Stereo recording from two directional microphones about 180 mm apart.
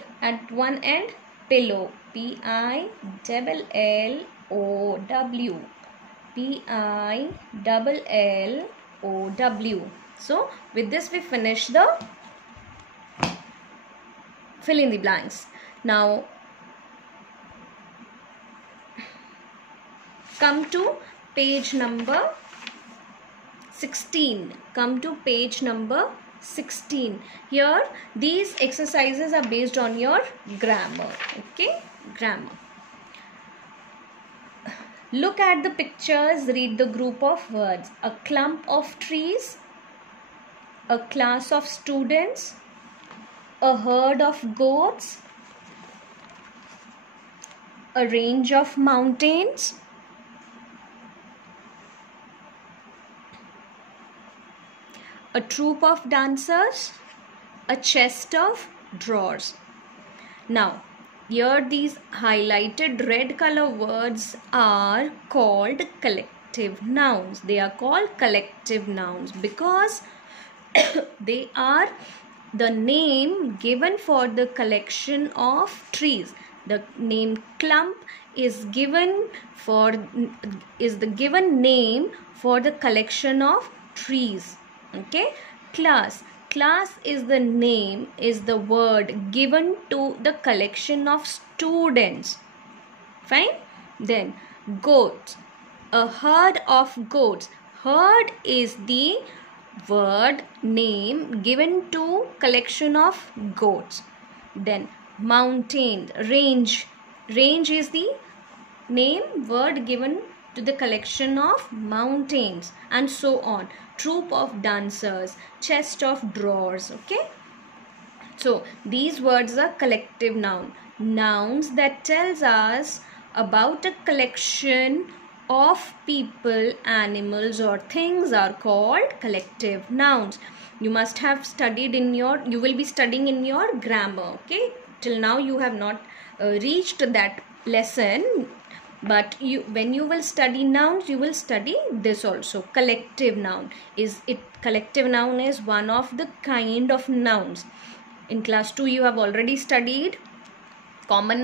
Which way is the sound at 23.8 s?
75° right (ahead or behind).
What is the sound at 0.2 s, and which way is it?
A woman's voice, 65° right (ahead or behind).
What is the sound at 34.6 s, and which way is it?
A woman's voice, 60° right (ahead or behind).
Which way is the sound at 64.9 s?
75° right (ahead or behind).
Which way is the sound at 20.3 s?
70° right (ahead or behind).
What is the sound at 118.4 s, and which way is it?
A woman's voice, 75° right (ahead or behind).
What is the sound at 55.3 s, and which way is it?
A woman's voice, 75° right (ahead or behind).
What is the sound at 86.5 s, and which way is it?
A woman's voice, 75° right (ahead or behind).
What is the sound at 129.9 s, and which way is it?
A woman's voice, 75° right (ahead or behind).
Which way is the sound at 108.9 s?
70° right (ahead or behind).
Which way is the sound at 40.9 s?
65° right (ahead or behind).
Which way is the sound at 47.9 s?
55° right (ahead or behind).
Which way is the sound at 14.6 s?
75° right (ahead or behind).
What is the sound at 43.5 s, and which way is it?
Speech, 55° right (ahead or behind).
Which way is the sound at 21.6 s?
75° right (ahead or behind).